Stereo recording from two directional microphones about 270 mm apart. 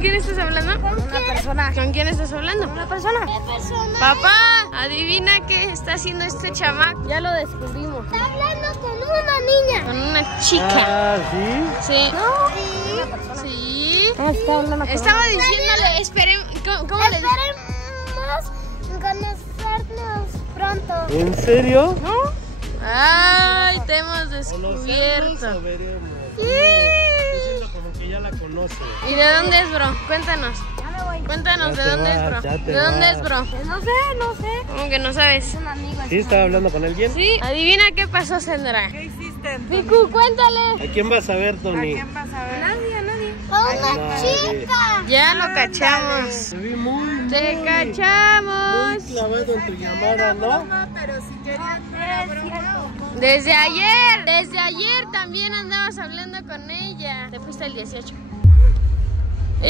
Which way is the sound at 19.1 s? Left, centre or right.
Centre.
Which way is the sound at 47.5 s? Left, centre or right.
Centre.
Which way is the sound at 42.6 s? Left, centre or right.
Right.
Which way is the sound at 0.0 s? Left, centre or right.
Centre.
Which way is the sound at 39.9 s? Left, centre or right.
Right.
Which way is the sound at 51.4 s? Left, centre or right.
Left.